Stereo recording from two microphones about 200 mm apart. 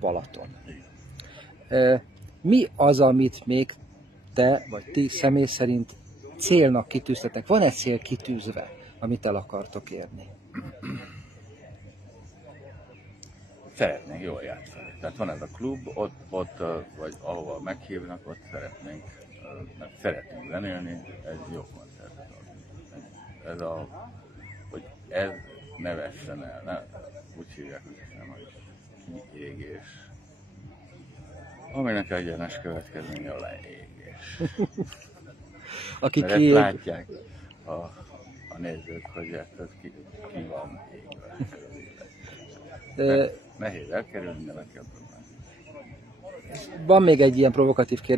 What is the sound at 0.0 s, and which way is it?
Speech, 35° right (ahead or behind).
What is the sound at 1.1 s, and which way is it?
Speech, 25° right (ahead or behind).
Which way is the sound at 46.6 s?
25° right (ahead or behind).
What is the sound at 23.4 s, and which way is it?
A man's voice, 5° right (ahead or behind).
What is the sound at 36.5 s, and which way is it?
A man's voice, 5° right (ahead or behind).